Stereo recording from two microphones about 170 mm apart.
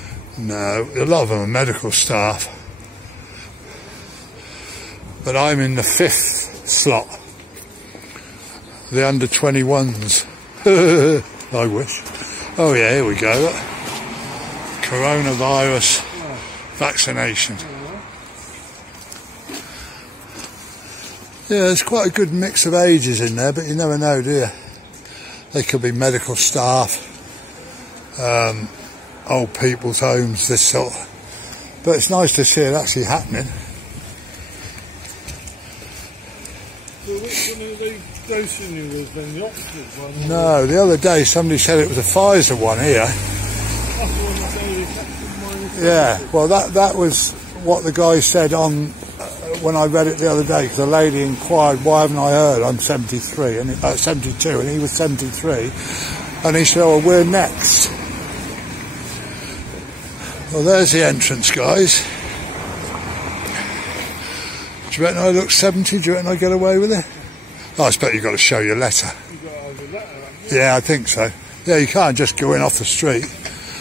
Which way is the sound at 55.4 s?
15° right (ahead or behind).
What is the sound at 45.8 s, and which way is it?
A man's voice, 10° right (ahead or behind).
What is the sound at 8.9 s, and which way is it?
A man's voice, 5° left (ahead or behind).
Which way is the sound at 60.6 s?
5° left (ahead or behind).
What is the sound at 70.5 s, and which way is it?
Speech, 5° right (ahead or behind).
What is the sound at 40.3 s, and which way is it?
Speech, 15° left (ahead or behind).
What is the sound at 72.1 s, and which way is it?
Speech, 15° left (ahead or behind).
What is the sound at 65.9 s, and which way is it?
Speech, 15° left (ahead or behind).